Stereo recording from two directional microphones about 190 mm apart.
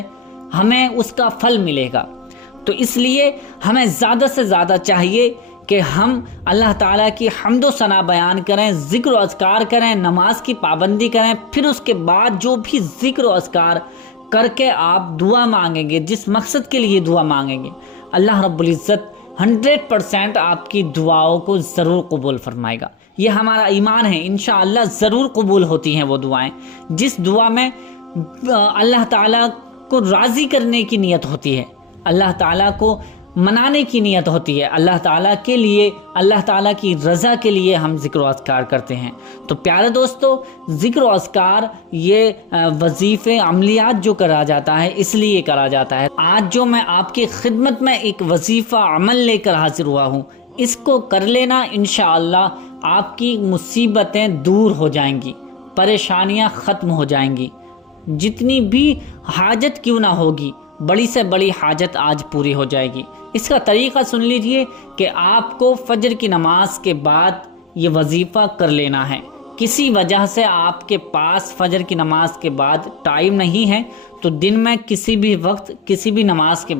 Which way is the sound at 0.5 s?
40° left (ahead or behind).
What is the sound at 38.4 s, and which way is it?
A woman's voice, 50° left (ahead or behind).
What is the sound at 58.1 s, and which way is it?
A man's voice, 45° left (ahead or behind).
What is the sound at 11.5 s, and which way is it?
A woman's voice, 50° left (ahead or behind).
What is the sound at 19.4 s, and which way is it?
Speech, 45° left (ahead or behind).